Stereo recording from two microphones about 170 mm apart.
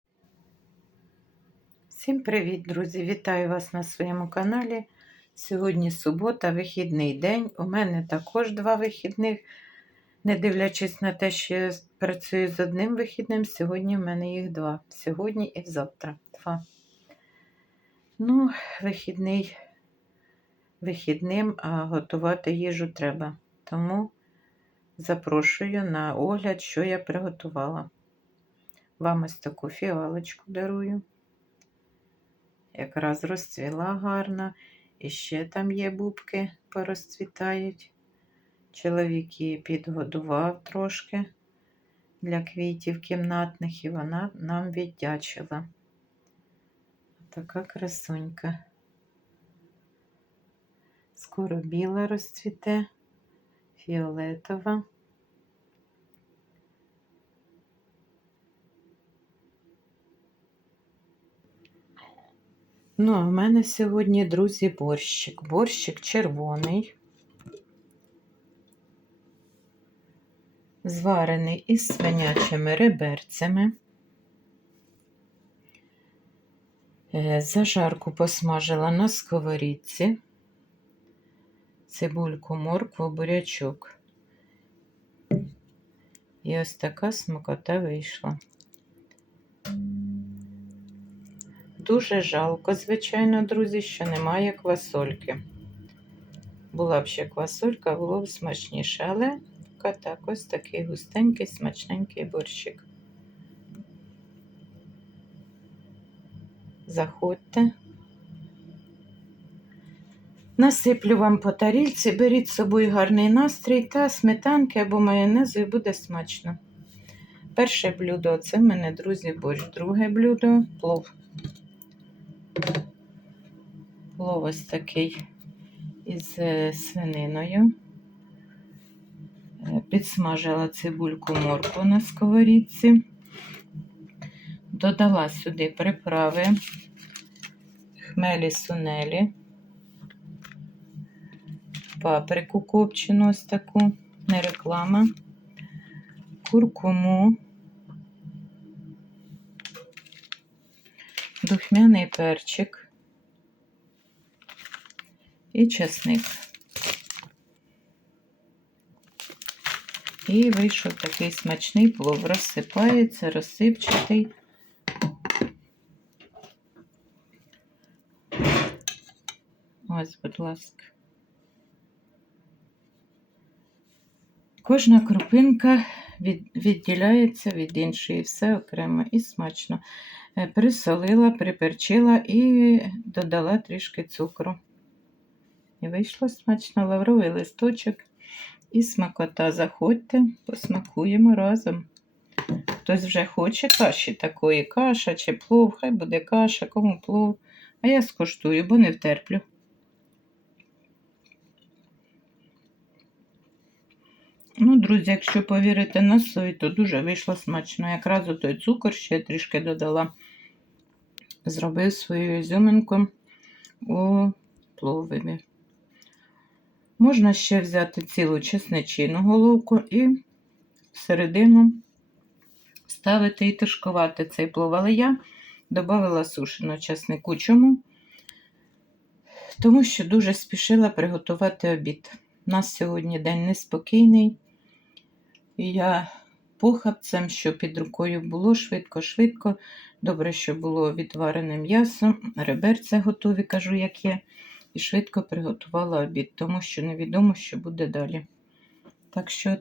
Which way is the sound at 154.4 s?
10° right (ahead or behind).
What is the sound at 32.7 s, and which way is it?
Speech, 5° right (ahead or behind).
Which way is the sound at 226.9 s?
Centre (ahead or behind).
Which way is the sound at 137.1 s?
60° right (ahead or behind).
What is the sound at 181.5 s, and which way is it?
Speech, 5° right (ahead or behind).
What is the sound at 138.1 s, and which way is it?
Speech, 5° right (ahead or behind).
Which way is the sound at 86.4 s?
Centre (ahead or behind).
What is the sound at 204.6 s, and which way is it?
Speech, 10° right (ahead or behind).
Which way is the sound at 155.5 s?
10° right (ahead or behind).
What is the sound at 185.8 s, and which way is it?
Cutlery, 5° right (ahead or behind).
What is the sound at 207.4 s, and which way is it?
Speech, centre (ahead or behind).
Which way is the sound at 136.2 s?
10° right (ahead or behind).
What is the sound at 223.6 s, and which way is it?
Speech, 5° right (ahead or behind).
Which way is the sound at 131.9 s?
10° right (ahead or behind).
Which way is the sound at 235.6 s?
Centre (ahead or behind).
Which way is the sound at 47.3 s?
5° right (ahead or behind).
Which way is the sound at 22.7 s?
5° right (ahead or behind).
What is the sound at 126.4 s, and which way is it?
Speech, 5° right (ahead or behind).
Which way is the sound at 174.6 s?
5° right (ahead or behind).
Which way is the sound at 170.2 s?
Centre (ahead or behind).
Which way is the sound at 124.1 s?
Centre (ahead or behind).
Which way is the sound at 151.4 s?
5° right (ahead or behind).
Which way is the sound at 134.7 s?
10° right (ahead or behind).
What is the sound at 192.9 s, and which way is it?
Cutlery, 10° right (ahead or behind).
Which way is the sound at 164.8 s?
25° right (ahead or behind).